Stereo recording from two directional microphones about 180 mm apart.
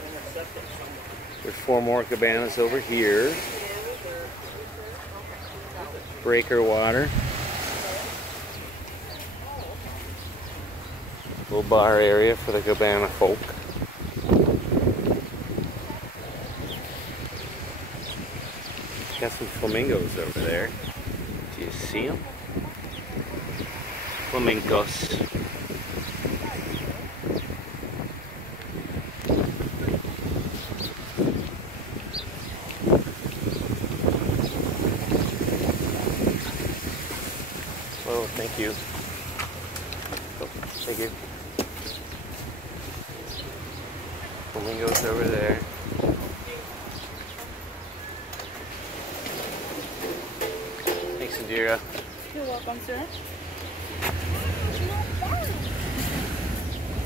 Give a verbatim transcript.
There's four more cabanas over here. Breaker water. Little bar area for the cabana folk. Got some flamingos over there. Do you see them? Flamingos. Oh, thank you. Oh, thank you. Flamingos over there. Thanks, Indira. You're welcome, sir.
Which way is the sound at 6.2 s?
15° left (ahead or behind).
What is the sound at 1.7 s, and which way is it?
Speech, 20° left (ahead or behind).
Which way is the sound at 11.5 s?
25° left (ahead or behind).